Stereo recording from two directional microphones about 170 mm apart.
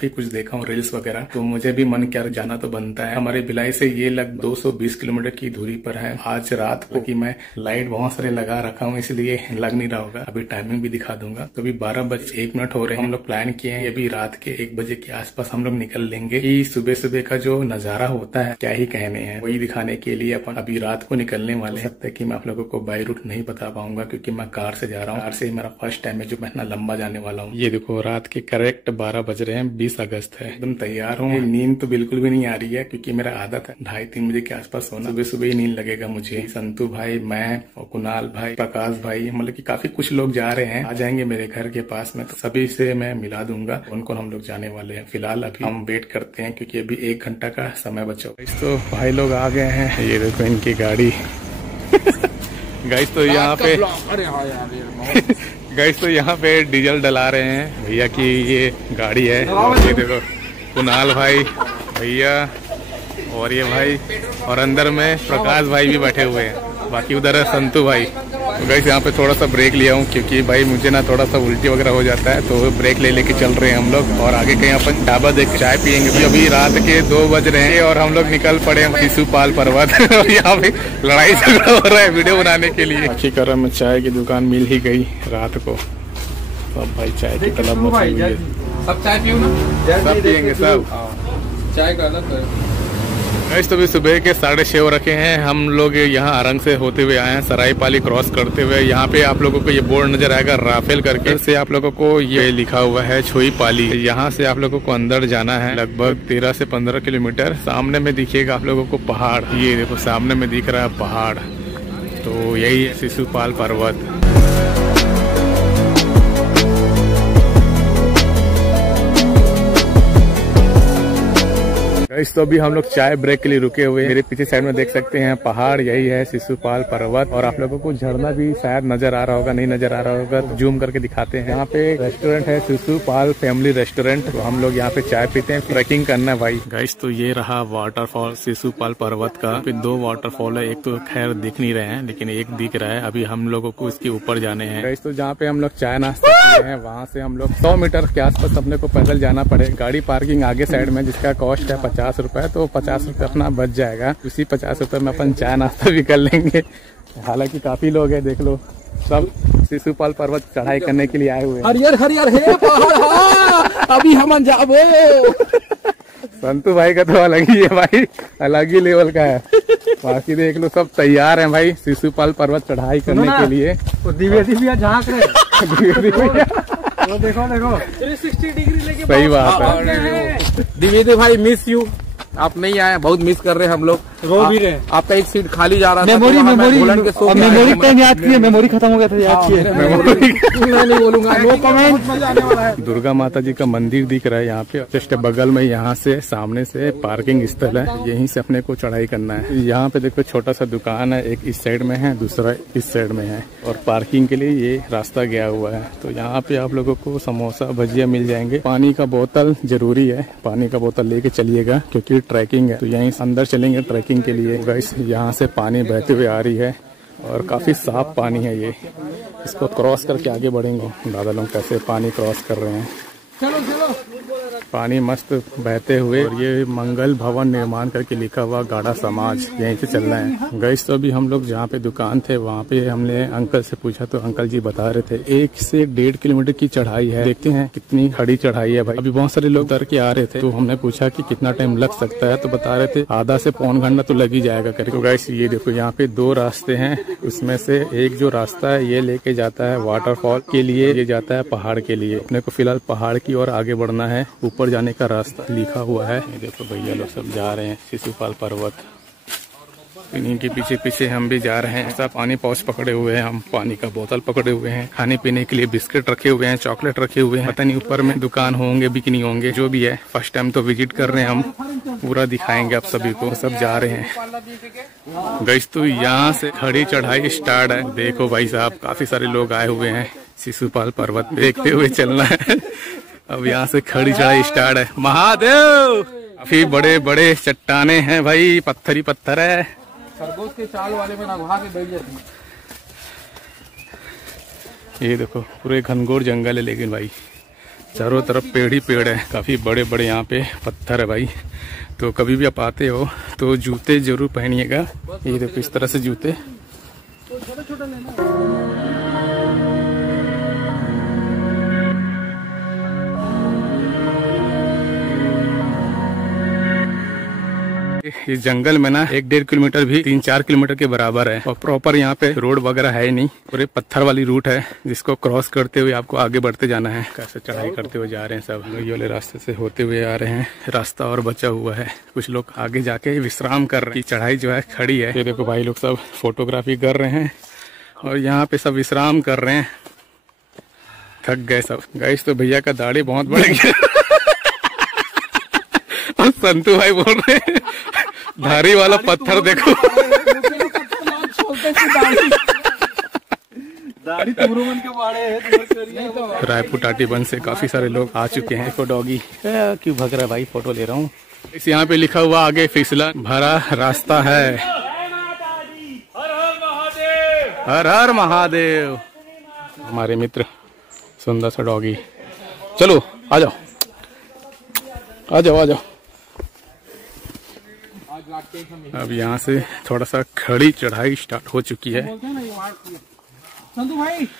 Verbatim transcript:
भी कुछ देखा हूँ रील्स वगैरह, तो मुझे भी मन क्या जाना तो बनता है। हमारे भिलाई से ये लग दो सौ बीस किलोमीटर की दूरी पर है। आज रात को कि मैं लाइट बहुत सारे लगा रखा हूँ इसलिए लग नहीं रहा होगा। अभी टाइमिंग भी दिखा दूंगा। तो अभी बारह बज एक मिनट हो रहे हैं। हम लोग प्लान किए हैं अभी रात के एक बजे के आसपास हम लोग निकल लेंगे। कि सुबह सुबह का जो नजारा होता है क्या ही कहने हैं, वही दिखाने के लिए अपन अभी रात को निकलने वाले। सकता है कि मैं आप लोगों को बाई रूट नहीं बता पाऊंगा क्योंकि मैं कार से जा रहा हूँ। कार से मेरा फर्स्ट टाइम है जो मैं इतना लंबा जाने वाला हूँ। ये देखो रात के करेक्ट बारह बज रहे हैं, बीस अगस्त है। एकदम तैयार हूँ। नींद तो बिल्कुल भी नहीं आ रही है क्योंकि मेरा आदत है ढाई तीन बजे के आसपास सोना। सुबह सुबह ही नींद लगेगा मुझे। संतू भाई, मैं और कुणाल भाई, प्रकाश भाई, मतलब कि काफी कुछ लोग जा रहे हैं, आ जाएंगे मेरे घर के पास में। तो सभी से मैं मिला दूंगा उनको हम लोग जाने वाले हैं। फिलहाल अभी हम वेट करते हैं क्योंकि अभी एक घंटा का समय बचा। तो भाई लोग आ गए हैं। ये देखो इनकी गाड़ी। गाइस तो यहाँ पे गाइस तो यहाँ पे डीजल डला रहे हैं भैया की ये गाड़ी है। ये देखो कुणाल भाई, भैया और ये भाई, और अंदर में प्रकाश भाई भी बैठे हुए हैं। बाकी उधर है संतू भाई। तो गाइस यहाँ पे थोड़ा सा ब्रेक लिया हूँ क्योंकि भाई मुझे ना थोड़ा सा उल्टी वगैरह हो जाता है, तो ब्रेक ले लेके चल रहे हैं हम लोग। और आगे कहीं अपन ढाबा देख चाय पियेंगे। अभी रात के दो बज रहे हैं और हम लोग निकल पड़े हैं शिशुपाल पर्वत। यहाँ पे लड़ाई झगड़ा हो रहा है वीडियो बनाने के लिए। बाकी क्रम में चाय की दुकान मिल ही गई रात को। सब भाई चाय की तलब मची हुई है। सब चाय पियो ना? सब पियेंगे सब चाय का अलग। गाइस तो भी सुबह के साढ़े छह हो रखे हैं। हम लोग यहाँ आरंग से होते हुए आए हैं, सरायपाली क्रॉस करते हुए। यहाँ पे आप लोगों को ये बोर्ड नजर आएगा राफेल करके, से आप लोगों को ये लिखा हुआ है छोईपाली। यहाँ से आप लोगों को अंदर जाना है लगभग तेरह से पंद्रह किलोमीटर। सामने में दिखेगा आप लोगों को पहाड़। ये देखो सामने में दिख रहा है पहाड़, तो यही है शिशुपाल पर्वत। गाइस तो अभी हम लोग चाय ब्रेक के लिए रुके हुए हैं। मेरे पीछे साइड में देख सकते हैं पहाड़, यही है शिशुपाल पर्वत। और आप लोगों को झरना भी शायद नजर आ रहा होगा, नहीं नजर आ रहा होगा तो जूम करके दिखाते हैं। यहाँ पे रेस्टोरेंट है शिशुपाल फैमिली रेस्टोरेंट। तो हम लोग यहाँ पे चाय पीते हैं, ट्रैकिंग करना है भाई। गाइस तो ये रहा वाटरफॉल शिशुपाल पर्वत का। फिर दो वाटरफॉल है, एक तो खैर दिख नहीं रहे हैं लेकिन एक दिख रहा है। अभी हम लोगों को इसके ऊपर जाने हैं। गाइस तो जहाँ पे हम लोग चाय नाश्ता किए हैं वहाँ से हम लोग सौ मीटर के आसपास अपने को पैदल जाना पड़ेगा। गाड़ी पार्किंग आगे साइड में जिसका कॉस्ट है पचास रुपए, तो पचास रुपए अपना बच जाएगा। उसी पचास रुपए में अपन चाय नाश्ता भी कर लेंगे। हालांकि काफी लोग हैं, देख लो सब शिशुपाल पर्वत चढ़ाई करने के लिए आए हुए हैं। हरियर हरियर है पहाड़, अभी हम जाबो। संतू भाई का तो अलग ही है भाई, अलग ही लेवल का है। बाकी देख लो सब तैयार हैं भाई शिशुपाल पर्वत चढ़ाई करने के लिए। द्विवेदी भैया झांक रहे। द्विवेदी भैया देखो देखो तीन सौ साठ डिग्री लेके। सही बात है। द्विवेदी भाई मिस यू, आप नहीं आए, बहुत मिस कर रहे हैं हम लोग। रो भी रहे। आपका एक सीट खाली जा रहा था। मेमोरी मेमोरी मेमोरी पेन याद किए, मेमोरी खत्म हो गया था, याद किए। मैं नहीं बोलूंगा, नो कमेंट। मजा आने वाला है। दुर्गा माता जी का मंदिर दिख रहा है यहाँ पे जस्ट बगल में। यहाँ से सामने से पार्किंग स्थल है, यहीं से अपने को चढ़ाई करना है। यहाँ पे देखो छोटा सा दुकान है, एक इस साइड में है, दूसरा इस साइड में है। और पार्किंग के लिए ये रास्ता गया हुआ है। तो यहाँ पे आप लोगों को समोसा भजिया मिल जाएंगे। पानी का बोतल जरूरी है, पानी का बोतल लेके चलिएगा क्योंकि ट्रैकिंग है। तो यहीं अंदर चलेंगे ट्रैकिंग के लिए। गाइस यहाँ से पानी बहते हुए आ रही है और काफी साफ पानी है ये। इसको क्रॉस करके आगे बढ़ेंगे। दादा लोग कैसे पानी क्रॉस कर रहे हैं। चलो चलो। पानी मस्त बहते हुए और ये मंगल भवन निर्माण करके लिखा हुआ गाढ़ा समाज, यहीं से चलना है। गाइस तो अभी हम लोग जहाँ पे दुकान थे वहाँ पे हमने अंकल से पूछा तो अंकल जी बता रहे थे एक से डेढ़ किलोमीटर की चढ़ाई है। देखते हैं कितनी खड़ी चढ़ाई है भाई। अभी बहुत सारे लोग उतर के आ रहे थे तो हमने पूछा कि कितना टाइम लग सकता है, तो बता रहे थे आधा से पौन घंटा तो लग ही जाएगा करके। तो गाइस ये देखो यहाँ पे दो रास्ते हैं, उसमें से एक जो रास्ता है ये लेके जाता है वाटरफॉल के लिए, ये जाता है पहाड़ के लिए। अपने को फिलहाल पहाड़ की ओर आगे बढ़ना है। ऊपर जाने का रास्ता लिखा हुआ है। ये देखो भैया लोग सब जा रहे हैं शिशुपाल पर्वत, इन्हीं के पीछे पीछे हम भी जा रहे हैं। ऐसा पानी पौच पकड़े हुए हैं, हम पानी का बोतल पकड़े हुए हैं, खाने पीने के लिए बिस्किट रखे हुए हैं, चॉकलेट रखे हुए हैं। पता नहीं ऊपर में दुकान होंगे भी कि नहीं होंगे, जो भी है फर्स्ट टाइम तो विजिट कर रहे हैं हम, पूरा दिखाएंगे आप सभी को। सब जा रहे हैं गाइस। तो यहाँ से खड़ी चढ़ाई स्टार्ट है। देखो भाई साहब काफी सारे लोग आए हुए हैं शिशुपाल पर्वत देखते हुए चलना है। अब यहाँ से खड़ी चढ़ाई स्टार्ट है। महादेव काफी बड़े बड़े चट्टाने हैं भाई, पत्थर ही पत्थर है। खरगोश के चाल वाले में ना वहाँ के बैठ जाती। ये देखो पूरे घनघोर जंगल है, लेकिन भाई चारों तरफ पेड़ ही पेड़ है। काफी बड़े बड़े यहाँ पे पत्थर है भाई। तो कभी भी आप आते हो तो जूते जरूर पहनिएगा। ये देखो इस तरह से जूते। इस जंगल में ना एक डेढ़ किलोमीटर भी तीन चार किलोमीटर के बराबर है और प्रॉपर यहाँ पे रोड वगैरह है नहीं, पूरे पत्थर वाली रूट है जिसको क्रॉस करते हुए आपको आगे बढ़ते जाना है। कैसे चढ़ाई करते हुए जा रहे हैं सब, ये वाले रास्ते से होते हुए आ रहे हैं। रास्ता और बचा हुआ है, कुछ लोग आगे जाके विश्राम कर रहे हैं। चढ़ाई जो है खड़ी है। ये देखो भाई लोग सब फोटोग्राफी कर रहे हैं और यहाँ पे सब विश्राम कर रहे हैं। थक गए सब। गाइस तो भैया का दाढ़ी बहुत बढ़ गया। और संतू भाई बोल रहे हैं धारी वाला पत्थर देखो। रायपुर टाटीबंध से काफी सारे लोग आ चुके हैं। देखो डॉगी क्यों भग रहा है भाई, फोटो ले रहा हूँ। इस यहाँ पे लिखा हुआ आगे फिसला भरा रास्ता है। हर हर महादेव। हमारे मित्र सुंदर सा डॉगी। चलो आ जाओ आ जाओ आ जाओ। अब यहाँ से थोड़ा सा खड़ी चढ़ाई स्टार्ट हो चुकी है। संतू भाई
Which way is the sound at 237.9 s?
15° right (ahead or behind).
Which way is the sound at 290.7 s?
Centre (ahead or behind).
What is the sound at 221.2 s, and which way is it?
Speech, 5° right (ahead or behind).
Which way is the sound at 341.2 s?
5° right (ahead or behind).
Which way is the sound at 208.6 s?
30° right (ahead or behind).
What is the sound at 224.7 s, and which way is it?
Speech, 10° right (ahead or behind).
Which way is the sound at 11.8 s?
10° left (ahead or behind).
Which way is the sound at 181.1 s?
25° left (ahead or behind).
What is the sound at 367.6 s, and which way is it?
A man's voice, 5° right (ahead or behind).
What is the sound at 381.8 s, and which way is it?
Speech, 5° left (ahead or behind).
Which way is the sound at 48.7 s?
10° left (ahead or behind).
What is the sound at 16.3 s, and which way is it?
Speech, 10° left (ahead or behind).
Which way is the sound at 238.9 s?
30° right (ahead or behind).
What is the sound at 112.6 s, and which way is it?
Speech, 5° left (ahead or behind).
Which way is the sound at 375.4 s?
20° left (ahead or behind).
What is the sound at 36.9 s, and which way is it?
Speech, 10° left (ahead or behind).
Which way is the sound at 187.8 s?
40° right (ahead or behind).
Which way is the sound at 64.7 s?
Centre (ahead or behind).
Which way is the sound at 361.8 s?
Centre (ahead or behind).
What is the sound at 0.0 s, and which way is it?
Speech, centre (ahead or behind).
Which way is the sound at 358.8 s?
10° right (ahead or behind).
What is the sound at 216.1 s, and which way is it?
Speech, 15° right (ahead or behind).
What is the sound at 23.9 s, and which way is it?
Speech, 5° left (ahead or behind).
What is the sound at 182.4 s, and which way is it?
Speech, 5° left (ahead or behind).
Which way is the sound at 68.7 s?
5° left (ahead or behind).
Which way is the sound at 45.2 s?
5° left (ahead or behind).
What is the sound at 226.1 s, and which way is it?
Speech, 5° right (ahead or behind).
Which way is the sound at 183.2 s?
15° left (ahead or behind).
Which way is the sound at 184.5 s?
35° left (ahead or behind).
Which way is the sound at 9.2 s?
5° left (ahead or behind).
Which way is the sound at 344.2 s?
5° left (ahead or behind).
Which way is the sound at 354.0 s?
5° left (ahead or behind).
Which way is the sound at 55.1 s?
10° left (ahead or behind).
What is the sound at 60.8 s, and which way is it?
Speech, 5° left (ahead or behind).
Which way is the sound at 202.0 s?
15° right (ahead or behind).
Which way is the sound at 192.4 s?
10° left (ahead or behind).